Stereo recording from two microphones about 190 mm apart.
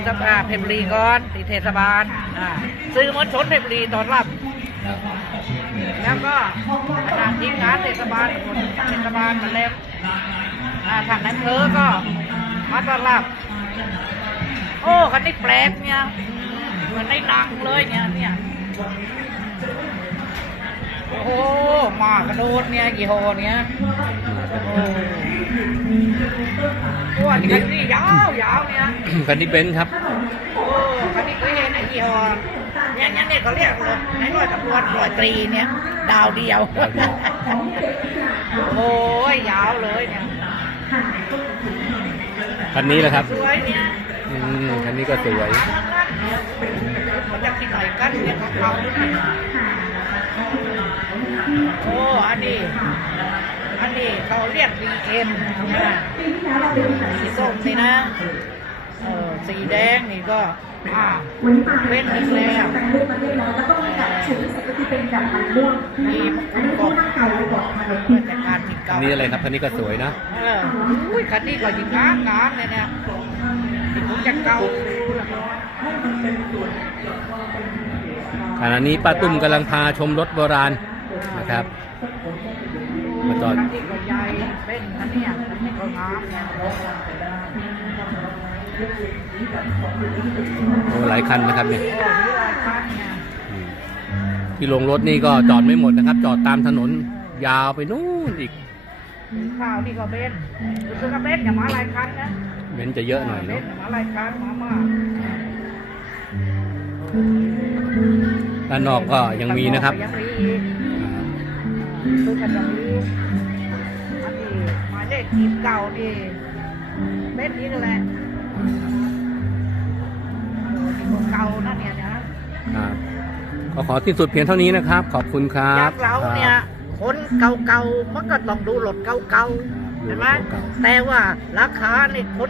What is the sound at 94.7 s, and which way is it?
A man's voice, 5° right (ahead or behind).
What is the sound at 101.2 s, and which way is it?
A man's voice, centre (ahead or behind).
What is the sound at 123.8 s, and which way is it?
A man's voice, 10° right (ahead or behind).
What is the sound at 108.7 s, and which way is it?
A man's voice, 10° right (ahead or behind).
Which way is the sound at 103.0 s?
10° right (ahead or behind).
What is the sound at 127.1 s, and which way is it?
A woman's voice, 25° right (ahead or behind).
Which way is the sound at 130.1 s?
30° right (ahead or behind).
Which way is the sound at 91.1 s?
15° right (ahead or behind).